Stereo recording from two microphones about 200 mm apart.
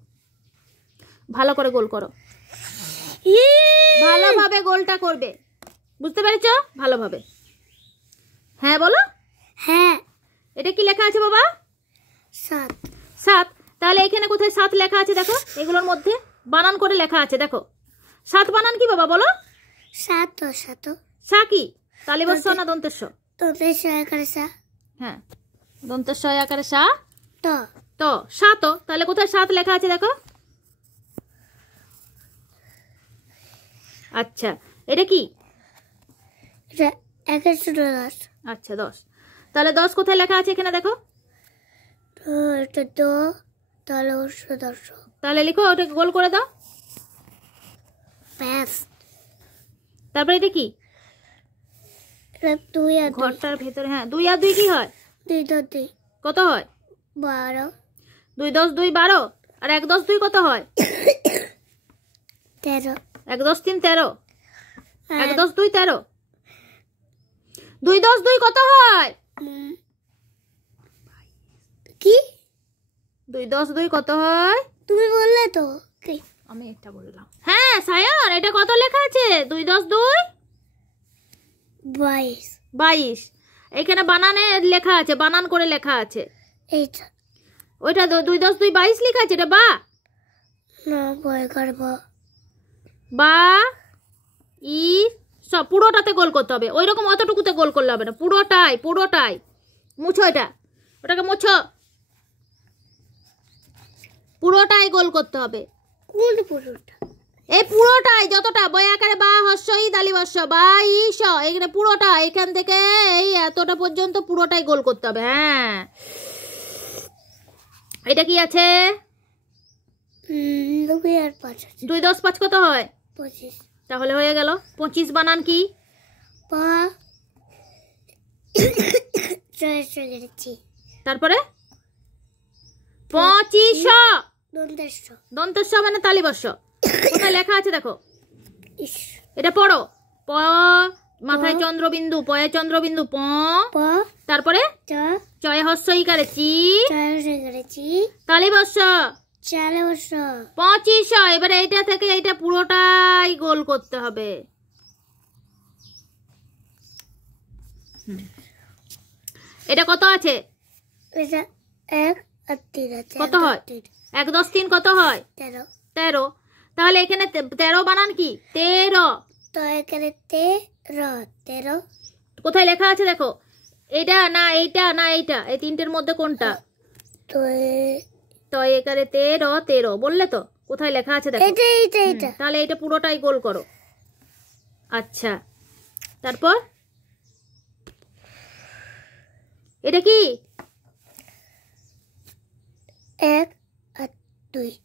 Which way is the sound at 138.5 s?
40° right (ahead or behind).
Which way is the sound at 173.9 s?
10° right (ahead or behind).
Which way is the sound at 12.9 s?
10° right (ahead or behind).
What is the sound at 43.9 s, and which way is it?
Speech, 50° right (ahead or behind).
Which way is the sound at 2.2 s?
55° right (ahead or behind).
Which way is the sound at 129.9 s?
55° right (ahead or behind).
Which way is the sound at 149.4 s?
45° right (ahead or behind).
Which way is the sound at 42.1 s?
50° right (ahead or behind).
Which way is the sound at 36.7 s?
50° right (ahead or behind).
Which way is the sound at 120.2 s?
50° right (ahead or behind).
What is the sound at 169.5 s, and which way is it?
A child's voice, 50° right (ahead or behind).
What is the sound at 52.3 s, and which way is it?
A child's voice, 55° right (ahead or behind).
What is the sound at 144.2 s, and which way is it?
Speech, 10° right (ahead or behind).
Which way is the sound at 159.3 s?
5° right (ahead or behind).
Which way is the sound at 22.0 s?
10° right (ahead or behind).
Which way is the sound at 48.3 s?
55° right (ahead or behind).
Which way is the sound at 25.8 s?
15° right (ahead or behind).